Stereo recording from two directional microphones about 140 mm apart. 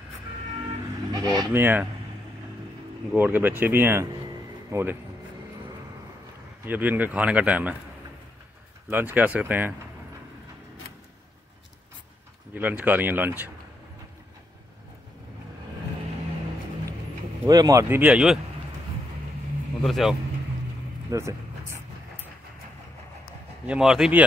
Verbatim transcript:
गोट भी हैं, गोट के बच्चे भी हैं। वो देखिए, ये भी इनके खाने का टाइम है, लंच कह सकते हैं। ये लंच खा रही हैं, लंच। वो मारती भी आई, उधर से आओ, इधर से, ये मारती भी है।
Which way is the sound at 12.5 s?
10° right (ahead or behind).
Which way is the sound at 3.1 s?
15° right (ahead or behind).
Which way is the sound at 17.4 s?
25° right (ahead or behind).